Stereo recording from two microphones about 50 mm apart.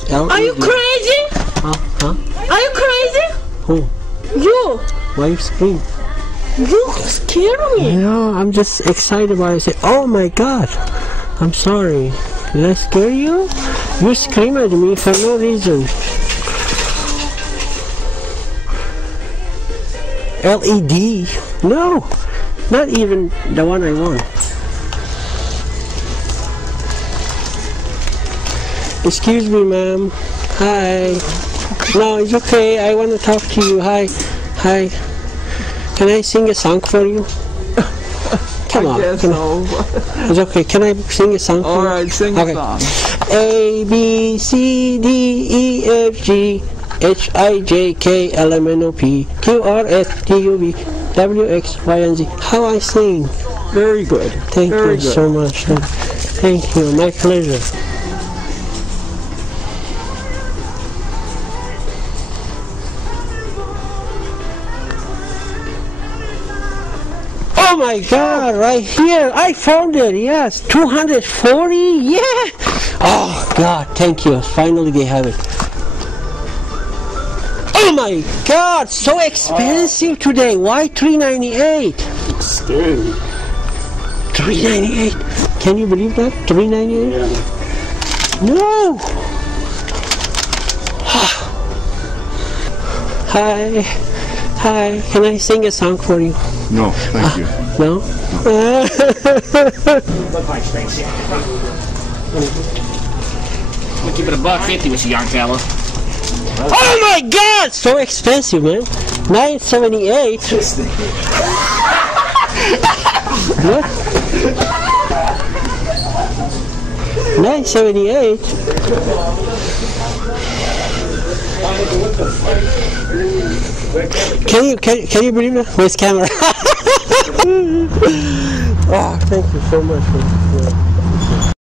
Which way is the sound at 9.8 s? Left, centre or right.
Left.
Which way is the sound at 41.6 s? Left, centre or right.
Centre.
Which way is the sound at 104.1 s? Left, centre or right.
Left.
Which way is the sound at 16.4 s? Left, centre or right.
Left.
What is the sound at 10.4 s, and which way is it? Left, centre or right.
Speech, left.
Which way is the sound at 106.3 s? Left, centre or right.
Centre.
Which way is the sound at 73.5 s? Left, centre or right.
Centre.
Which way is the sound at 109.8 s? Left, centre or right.
Centre.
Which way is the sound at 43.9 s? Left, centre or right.
Centre.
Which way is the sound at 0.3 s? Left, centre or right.
Centre.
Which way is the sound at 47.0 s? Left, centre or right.
Centre.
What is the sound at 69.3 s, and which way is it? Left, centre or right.
Speech, left.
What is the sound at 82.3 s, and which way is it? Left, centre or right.
Speech, right.